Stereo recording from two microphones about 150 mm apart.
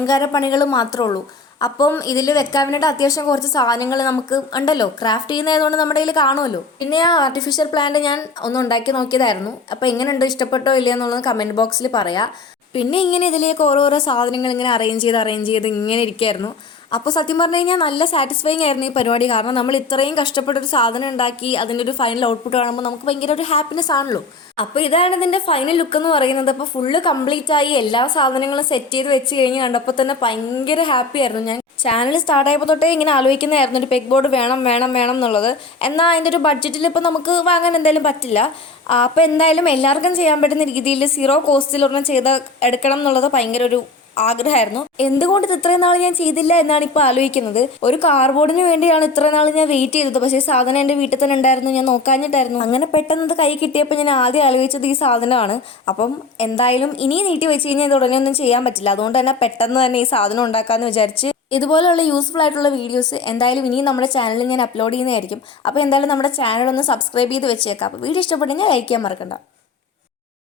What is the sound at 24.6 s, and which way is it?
A woman's voice, 35° left (ahead or behind).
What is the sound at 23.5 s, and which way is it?
A woman's voice, 30° left (ahead or behind).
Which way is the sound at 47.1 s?
45° left (ahead or behind).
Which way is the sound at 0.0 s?
25° left (ahead or behind).